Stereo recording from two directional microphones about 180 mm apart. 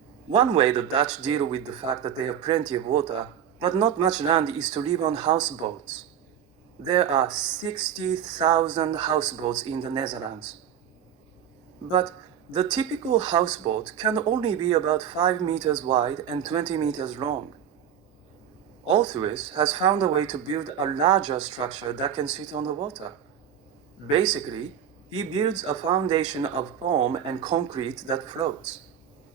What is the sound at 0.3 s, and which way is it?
Speech, 25° right (ahead or behind).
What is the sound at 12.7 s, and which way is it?
Speech, 25° right (ahead or behind).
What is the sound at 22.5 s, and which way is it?
Speech, 35° right (ahead or behind).